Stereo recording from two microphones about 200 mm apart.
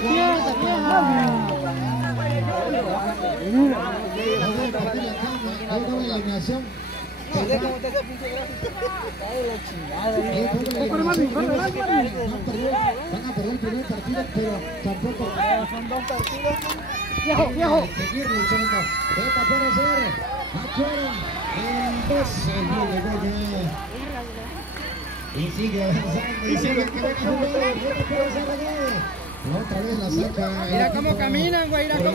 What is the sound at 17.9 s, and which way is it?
Speech, 60° right (ahead or behind).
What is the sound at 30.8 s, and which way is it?
Speech, 50° right (ahead or behind).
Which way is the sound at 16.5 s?
45° right (ahead or behind).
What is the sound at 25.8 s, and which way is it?
Speech, 40° right (ahead or behind).